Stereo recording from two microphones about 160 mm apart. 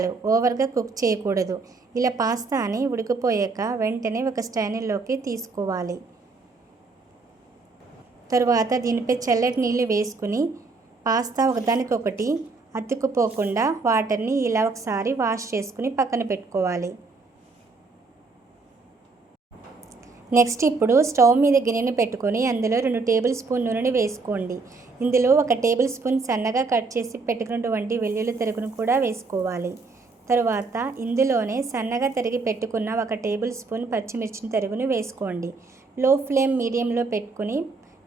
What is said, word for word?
ఓవర్గా కుక్ చేయకూడదు. ఇలా పాస్తాని ఉడికిపోయాక వెంటనే ఒక స్టైనర్లోకి తీసుకోవాలి. తరువాత దీనిపై చల్లటి నీళ్ళు వేసుకుని పాస్తా ఒకదానికొకటి అతుక్కుపోకుండా వాటర్ని ఇలా ఒకసారి వాష్ చేసుకుని పక్కన పెట్టుకోవాలి. నెక్స్ట్ ఇప్పుడు స్టవ్ మీద గిన్నెను పెట్టుకొని అందులో రెండు టేబుల్ స్పూన్ నూనెని వేసుకోండి. ఇందులో ఒక టేబుల్ స్పూన్ సన్నగా కట్ చేసి పెట్టుకున్నటువంటి వెల్లుల్లి తరుగును కూడా వేసుకోవాలి. తరువాత ఇందులోనే సన్నగా తరిగి పెట్టుకున్న ఒక టేబుల్ స్పూన్ పచ్చిమిర్చిని తరుగును వేసుకోండి. లో ఫ్లేమ్ మీడియంలో పెట్టుకుని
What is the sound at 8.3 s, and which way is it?
A woman's voice, 20° right (ahead or behind).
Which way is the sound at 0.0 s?
20° right (ahead or behind).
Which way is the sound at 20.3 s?
20° right (ahead or behind).